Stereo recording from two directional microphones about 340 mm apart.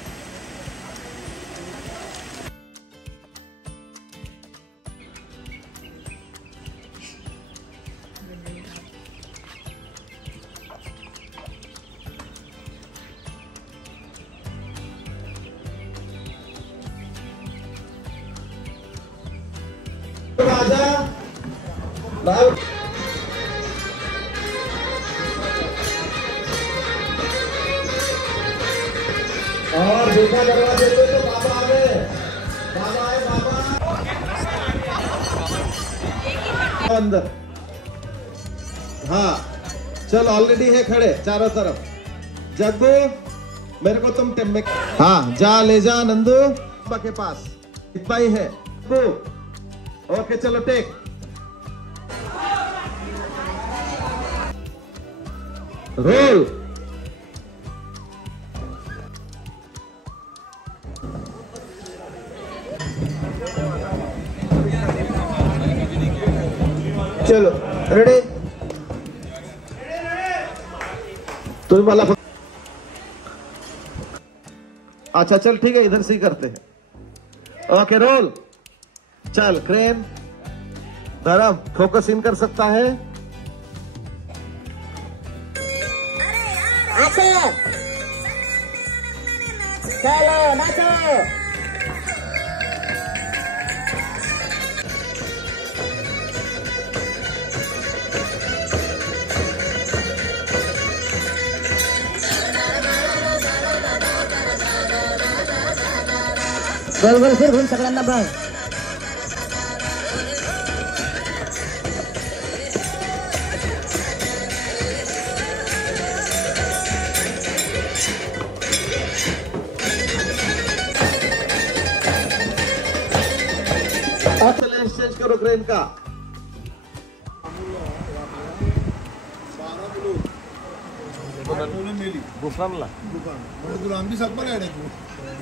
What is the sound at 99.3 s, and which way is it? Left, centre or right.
Music, centre.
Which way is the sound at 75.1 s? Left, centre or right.
Right.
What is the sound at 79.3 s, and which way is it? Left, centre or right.
A man's voice, right.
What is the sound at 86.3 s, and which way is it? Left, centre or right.
Music, centre.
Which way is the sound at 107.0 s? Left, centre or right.
Centre.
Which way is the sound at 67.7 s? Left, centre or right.
Centre.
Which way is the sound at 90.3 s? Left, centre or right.
Centre.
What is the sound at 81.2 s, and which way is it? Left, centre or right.
A man's voice, right.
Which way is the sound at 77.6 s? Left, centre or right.
Right.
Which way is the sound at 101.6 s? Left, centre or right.
Centre.